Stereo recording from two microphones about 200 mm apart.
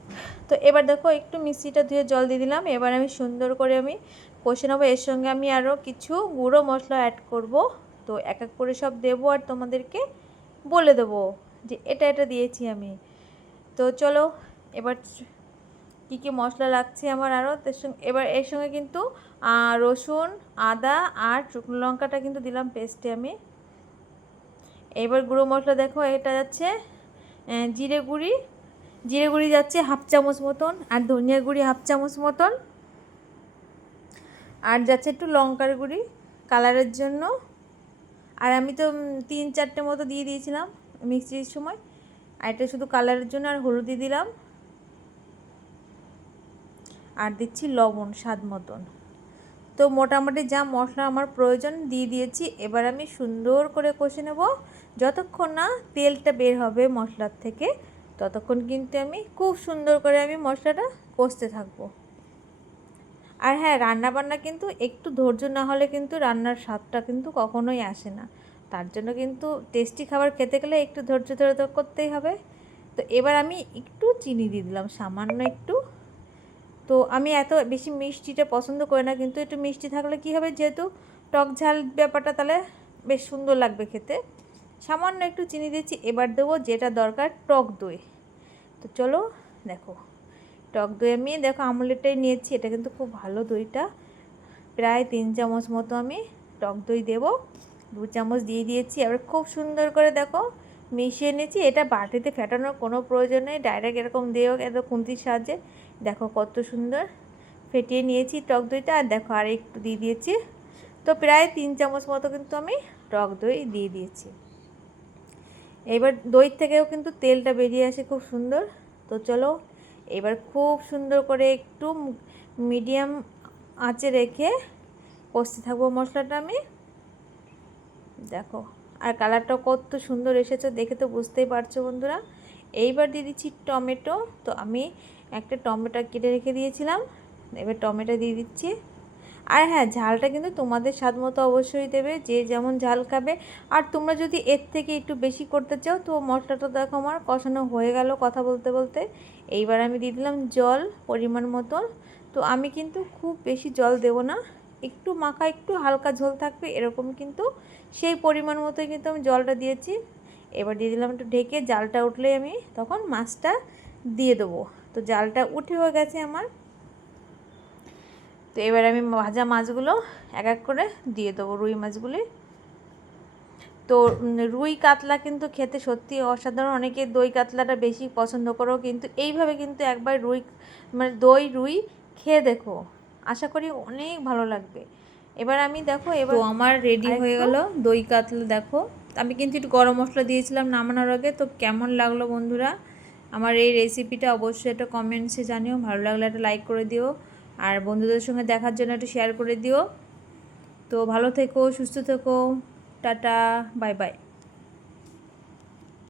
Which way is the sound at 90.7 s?
5° right (ahead or behind).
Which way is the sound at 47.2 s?
10° right (ahead or behind).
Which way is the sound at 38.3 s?
10° right (ahead or behind).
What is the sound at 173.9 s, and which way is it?
A woman's voice, centre (ahead or behind).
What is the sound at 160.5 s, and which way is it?
Speech, 10° right (ahead or behind).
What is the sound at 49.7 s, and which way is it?
A woman's voice, 10° right (ahead or behind).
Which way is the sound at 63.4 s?
10° right (ahead or behind).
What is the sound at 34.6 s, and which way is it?
A woman's voice, 15° right (ahead or behind).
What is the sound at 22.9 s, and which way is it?
Speech, 10° right (ahead or behind).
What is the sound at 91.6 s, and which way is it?
A woman's voice, 5° right (ahead or behind).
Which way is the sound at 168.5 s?
5° right (ahead or behind).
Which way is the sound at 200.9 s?
10° right (ahead or behind).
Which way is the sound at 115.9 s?
10° right (ahead or behind).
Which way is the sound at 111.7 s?
10° right (ahead or behind).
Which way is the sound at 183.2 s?
5° right (ahead or behind).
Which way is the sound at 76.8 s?
5° right (ahead or behind).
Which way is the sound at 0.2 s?
Centre (ahead or behind).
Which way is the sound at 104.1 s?
5° right (ahead or behind).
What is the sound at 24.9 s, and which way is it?
A woman's voice, 5° right (ahead or behind).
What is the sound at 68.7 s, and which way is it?
A woman's voice, 5° right (ahead or behind).